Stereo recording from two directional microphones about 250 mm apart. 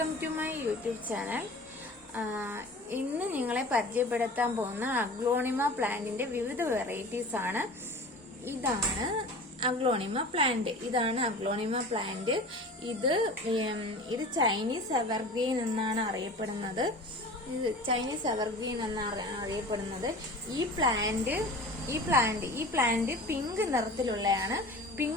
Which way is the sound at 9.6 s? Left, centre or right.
Right.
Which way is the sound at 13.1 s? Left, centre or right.
Centre.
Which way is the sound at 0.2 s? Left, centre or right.
Centre.